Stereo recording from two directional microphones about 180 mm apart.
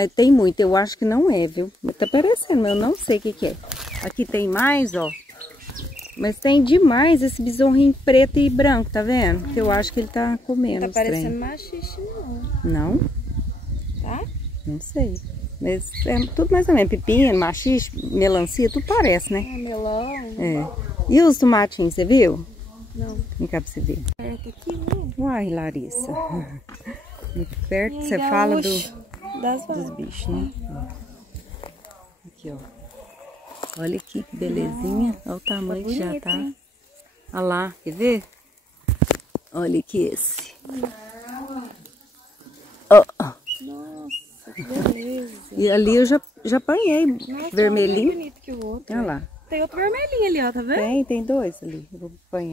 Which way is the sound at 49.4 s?
60° right (ahead or behind).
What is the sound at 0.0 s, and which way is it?
Speech, 20° left (ahead or behind).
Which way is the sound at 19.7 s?
25° left (ahead or behind).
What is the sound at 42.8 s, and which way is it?
Speech, 15° left (ahead or behind).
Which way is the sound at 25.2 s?
5° right (ahead or behind).